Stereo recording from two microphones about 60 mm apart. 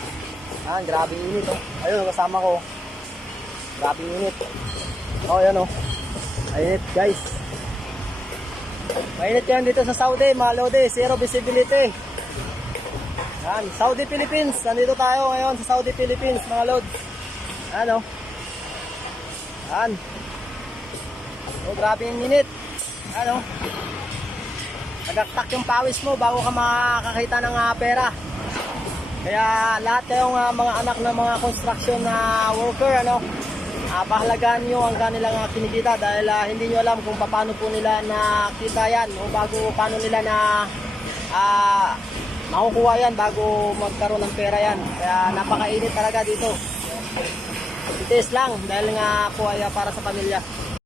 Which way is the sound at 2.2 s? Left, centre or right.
Right.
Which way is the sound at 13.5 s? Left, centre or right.
Right.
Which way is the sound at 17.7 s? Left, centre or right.
Centre.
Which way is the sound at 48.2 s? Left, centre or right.
Centre.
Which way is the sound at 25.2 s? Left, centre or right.
Centre.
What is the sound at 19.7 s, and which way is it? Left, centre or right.
Speech, centre.